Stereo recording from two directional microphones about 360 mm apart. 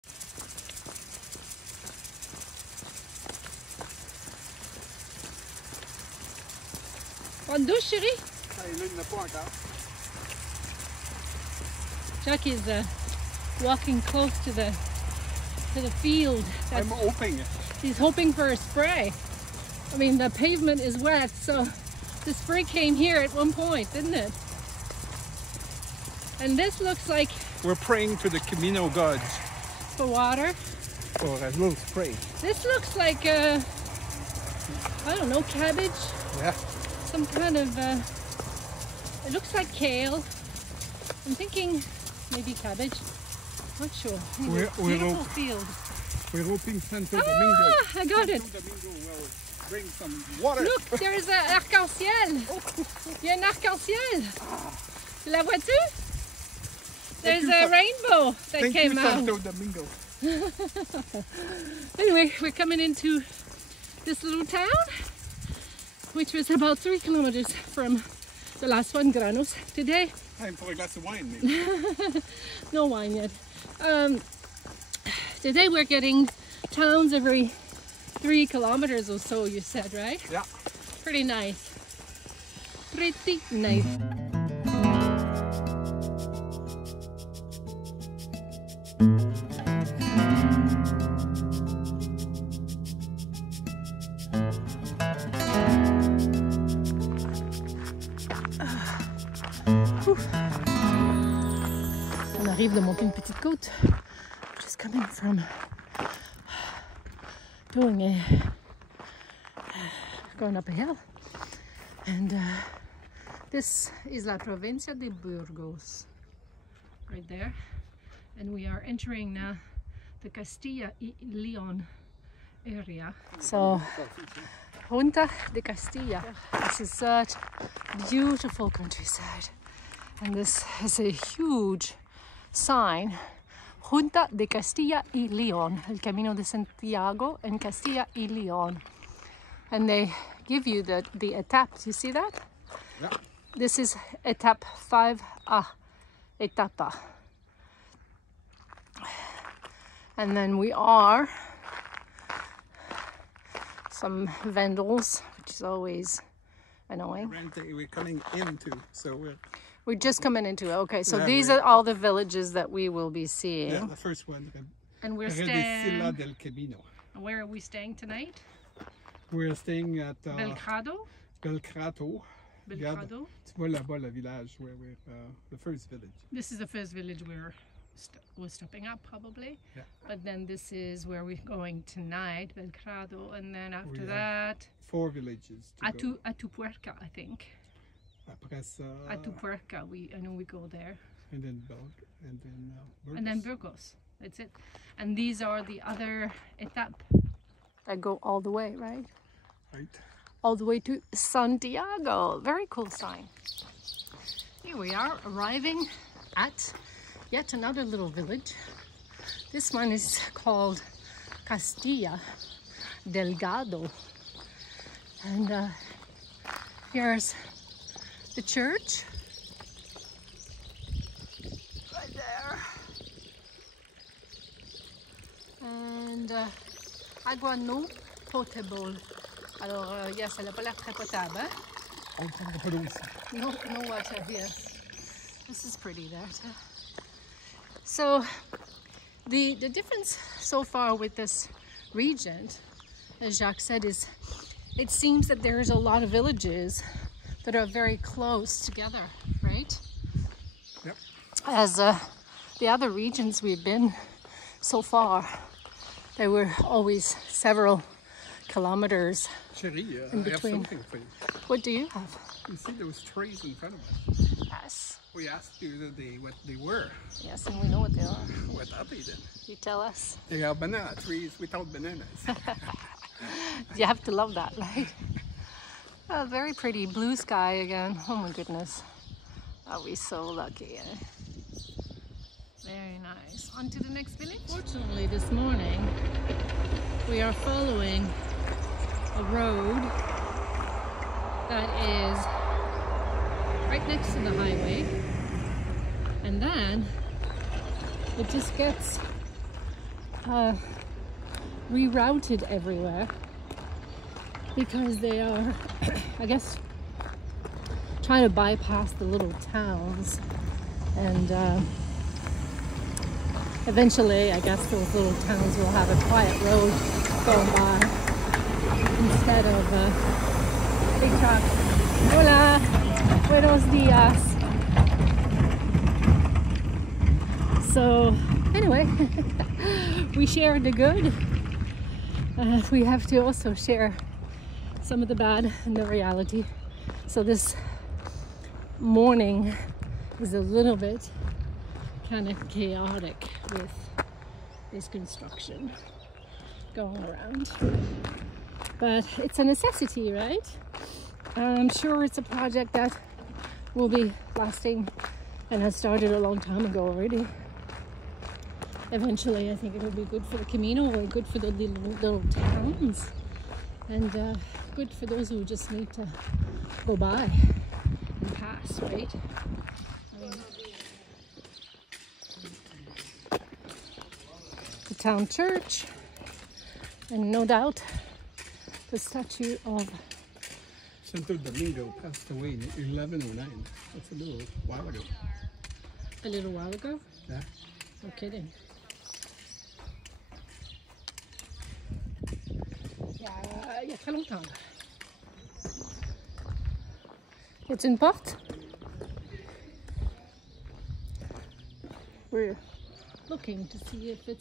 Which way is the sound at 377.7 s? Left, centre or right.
Centre.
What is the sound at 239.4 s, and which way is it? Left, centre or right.
Speech, left.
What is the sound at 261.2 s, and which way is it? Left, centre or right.
Speech, centre.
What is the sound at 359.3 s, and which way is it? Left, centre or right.
Speech, centre.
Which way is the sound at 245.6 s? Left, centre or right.
Centre.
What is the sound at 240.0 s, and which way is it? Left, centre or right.
Speech, centre.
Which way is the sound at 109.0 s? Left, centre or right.
Centre.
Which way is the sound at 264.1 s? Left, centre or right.
Left.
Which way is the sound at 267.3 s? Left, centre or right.
Centre.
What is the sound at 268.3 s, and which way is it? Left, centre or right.
Speech, left.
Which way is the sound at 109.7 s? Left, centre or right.
Centre.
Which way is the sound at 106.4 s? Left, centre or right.
Centre.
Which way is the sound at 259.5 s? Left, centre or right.
Left.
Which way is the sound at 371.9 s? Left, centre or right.
Centre.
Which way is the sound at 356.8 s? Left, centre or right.
Centre.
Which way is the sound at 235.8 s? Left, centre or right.
Centre.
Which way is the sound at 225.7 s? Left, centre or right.
Centre.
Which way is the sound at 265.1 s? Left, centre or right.
Left.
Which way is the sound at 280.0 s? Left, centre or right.
Centre.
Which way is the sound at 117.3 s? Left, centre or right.
Centre.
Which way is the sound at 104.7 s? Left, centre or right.
Centre.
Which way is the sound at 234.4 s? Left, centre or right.
Right.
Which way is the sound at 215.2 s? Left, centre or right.
Centre.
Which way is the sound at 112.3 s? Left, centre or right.
Centre.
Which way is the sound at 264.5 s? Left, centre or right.
Centre.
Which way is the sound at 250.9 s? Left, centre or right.
Left.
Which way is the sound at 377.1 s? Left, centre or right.
Centre.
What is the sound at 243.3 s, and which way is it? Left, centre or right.
Speech, centre.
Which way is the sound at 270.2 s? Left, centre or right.
Centre.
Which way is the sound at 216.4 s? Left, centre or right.
Centre.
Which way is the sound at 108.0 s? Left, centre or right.
Centre.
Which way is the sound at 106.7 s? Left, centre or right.
Centre.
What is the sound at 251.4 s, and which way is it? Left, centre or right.
Speech, centre.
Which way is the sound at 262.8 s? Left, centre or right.
Left.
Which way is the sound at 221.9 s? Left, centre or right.
Centre.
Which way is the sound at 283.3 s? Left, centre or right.
Centre.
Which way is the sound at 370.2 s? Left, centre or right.
Centre.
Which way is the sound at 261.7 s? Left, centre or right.
Centre.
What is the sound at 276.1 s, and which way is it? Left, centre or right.
Speech, centre.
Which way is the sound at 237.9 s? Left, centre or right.
Centre.